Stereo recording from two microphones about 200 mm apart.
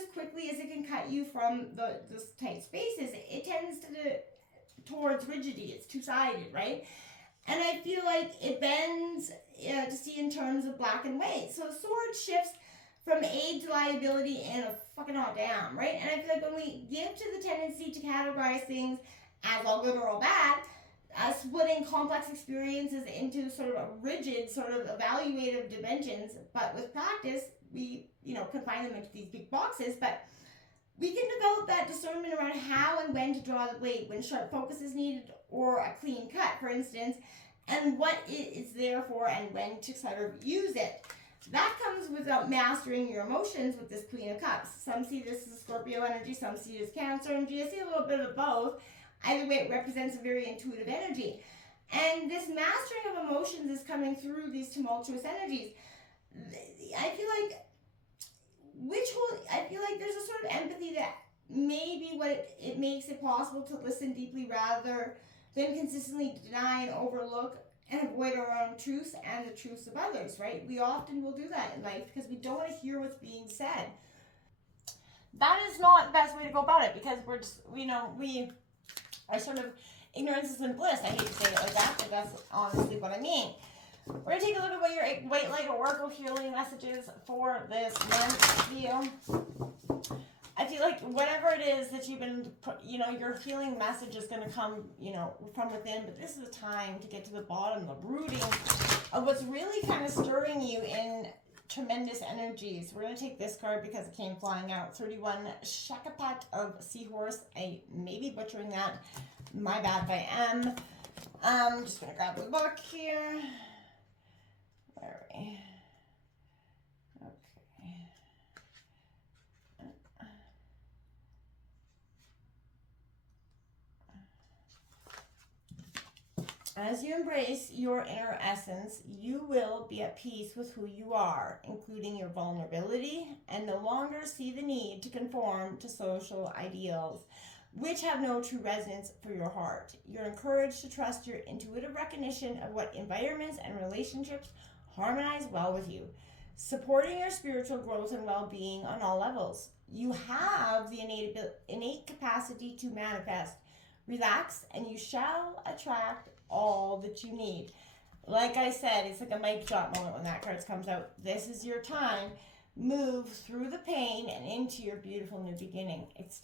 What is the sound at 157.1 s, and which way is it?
A woman's voice, 30° right (ahead or behind).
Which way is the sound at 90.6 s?
30° right (ahead or behind).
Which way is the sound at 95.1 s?
35° right (ahead or behind).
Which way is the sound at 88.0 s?
15° right (ahead or behind).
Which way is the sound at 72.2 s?
40° right (ahead or behind).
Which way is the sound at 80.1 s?
35° right (ahead or behind).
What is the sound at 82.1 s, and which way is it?
A woman's voice, 35° right (ahead or behind).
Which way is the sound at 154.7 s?
35° right (ahead or behind).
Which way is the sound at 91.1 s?
30° right (ahead or behind).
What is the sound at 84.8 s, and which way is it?
Speech, 30° right (ahead or behind).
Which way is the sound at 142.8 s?
35° right (ahead or behind).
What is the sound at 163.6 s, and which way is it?
A woman's voice, 35° right (ahead or behind).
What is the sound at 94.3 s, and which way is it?
A woman's voice, 30° right (ahead or behind).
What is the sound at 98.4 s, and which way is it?
Speech, 15° right (ahead or behind).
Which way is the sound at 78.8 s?
25° right (ahead or behind).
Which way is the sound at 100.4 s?
25° right (ahead or behind).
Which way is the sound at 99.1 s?
30° right (ahead or behind).